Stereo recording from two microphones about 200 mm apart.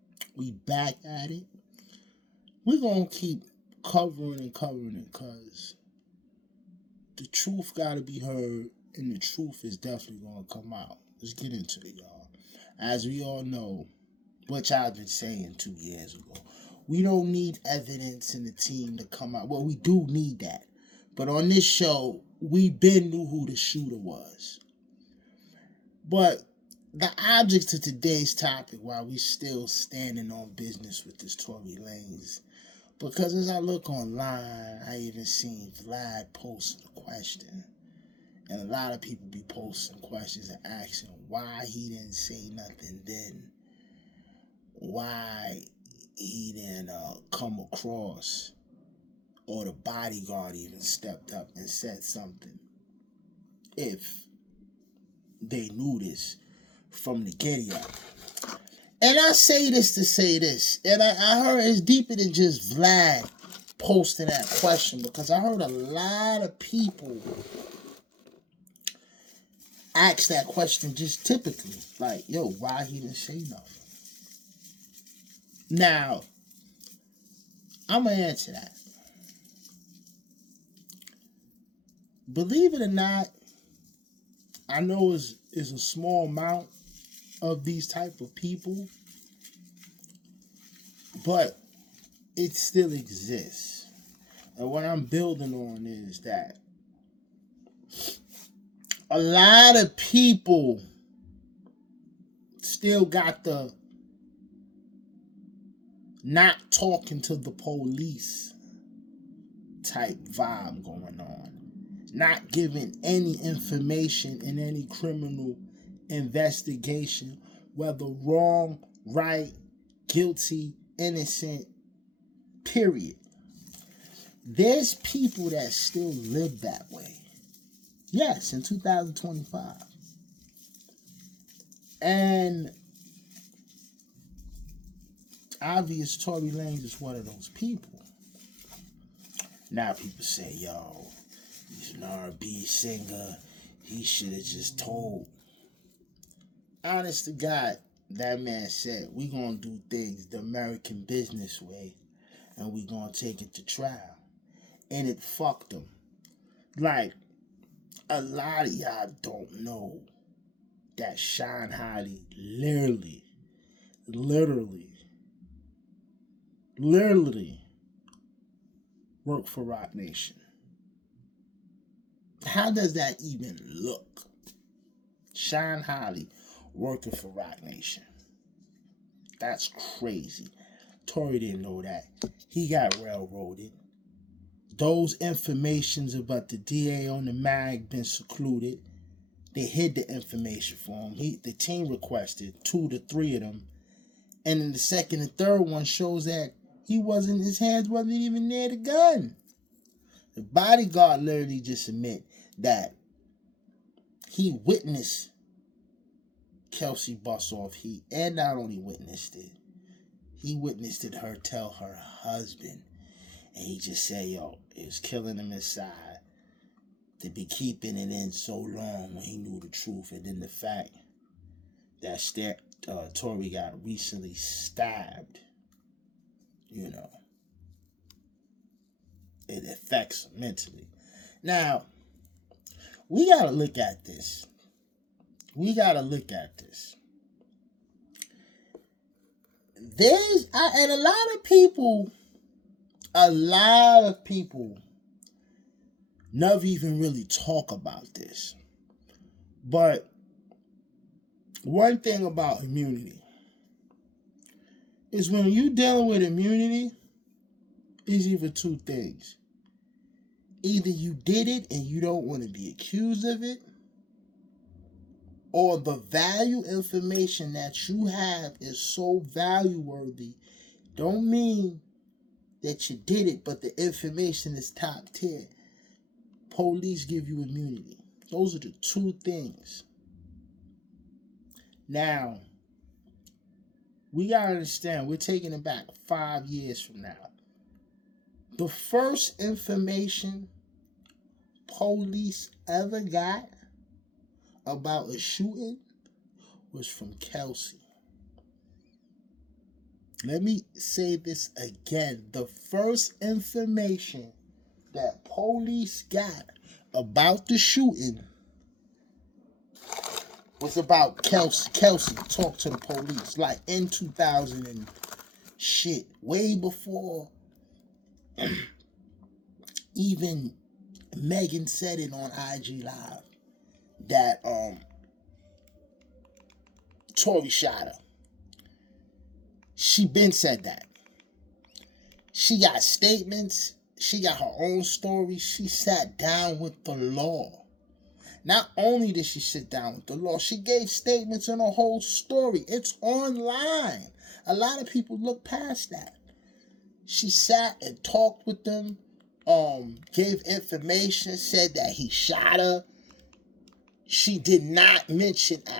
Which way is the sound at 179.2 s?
25° right (ahead or behind).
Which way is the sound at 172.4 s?
25° right (ahead or behind).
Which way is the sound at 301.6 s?
25° right (ahead or behind).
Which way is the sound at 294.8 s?
25° right (ahead or behind).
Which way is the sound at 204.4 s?
25° right (ahead or behind).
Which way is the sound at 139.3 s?
20° right (ahead or behind).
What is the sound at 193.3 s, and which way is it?
Speech, 25° right (ahead or behind).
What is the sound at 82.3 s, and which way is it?
Speech, 30° right (ahead or behind).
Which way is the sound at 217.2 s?
25° right (ahead or behind).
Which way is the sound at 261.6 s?
25° right (ahead or behind).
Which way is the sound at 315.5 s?
25° right (ahead or behind).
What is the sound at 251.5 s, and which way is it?
Speech, 25° right (ahead or behind).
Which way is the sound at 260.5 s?
25° right (ahead or behind).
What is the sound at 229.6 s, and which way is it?
Speech, 25° right (ahead or behind).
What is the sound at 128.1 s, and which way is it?
Speech, 20° right (ahead or behind).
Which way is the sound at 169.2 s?
25° right (ahead or behind).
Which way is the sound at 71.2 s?
20° right (ahead or behind).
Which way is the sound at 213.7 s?
25° right (ahead or behind).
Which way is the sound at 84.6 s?
25° right (ahead or behind).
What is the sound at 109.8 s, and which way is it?
Speech, 25° right (ahead or behind).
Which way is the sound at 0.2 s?
25° right (ahead or behind).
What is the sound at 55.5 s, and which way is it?
Speech, 25° right (ahead or behind).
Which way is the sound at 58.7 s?
25° right (ahead or behind).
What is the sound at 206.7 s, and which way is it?
Speech, 25° right (ahead or behind).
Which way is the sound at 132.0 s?
20° right (ahead or behind).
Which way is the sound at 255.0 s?
25° right (ahead or behind).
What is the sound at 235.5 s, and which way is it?
Speech, 25° right (ahead or behind).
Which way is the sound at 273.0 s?
25° right (ahead or behind).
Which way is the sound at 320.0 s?
25° right (ahead or behind).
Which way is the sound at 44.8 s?
30° right (ahead or behind).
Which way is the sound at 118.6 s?
25° right (ahead or behind).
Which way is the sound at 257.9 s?
25° right (ahead or behind).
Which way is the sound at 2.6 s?
30° right (ahead or behind).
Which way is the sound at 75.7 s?
30° right (ahead or behind).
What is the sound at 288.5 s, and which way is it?
Speech, 25° right (ahead or behind).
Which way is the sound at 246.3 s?
25° right (ahead or behind).